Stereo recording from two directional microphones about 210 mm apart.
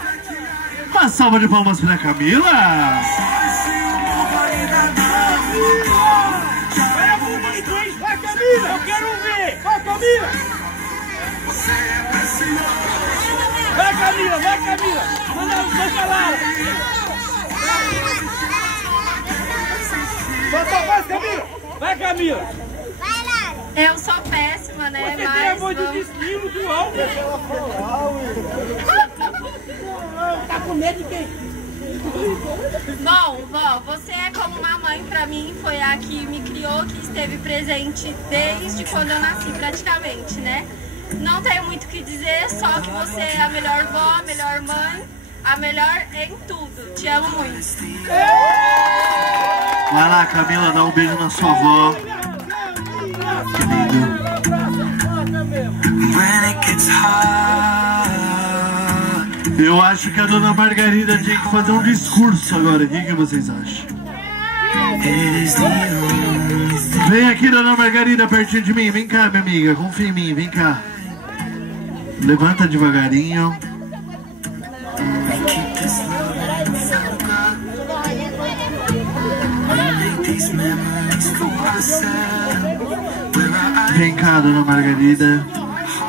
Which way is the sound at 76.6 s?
35° right (ahead or behind).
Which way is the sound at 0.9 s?
40° right (ahead or behind).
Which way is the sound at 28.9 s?
35° right (ahead or behind).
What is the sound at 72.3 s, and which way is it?
A man's voice, 35° right (ahead or behind).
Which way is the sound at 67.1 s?
35° right (ahead or behind).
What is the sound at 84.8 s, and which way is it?
A man's voice, 35° right (ahead or behind).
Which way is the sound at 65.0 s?
35° right (ahead or behind).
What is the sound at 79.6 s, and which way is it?
Music, 35° right (ahead or behind).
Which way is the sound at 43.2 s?
35° right (ahead or behind).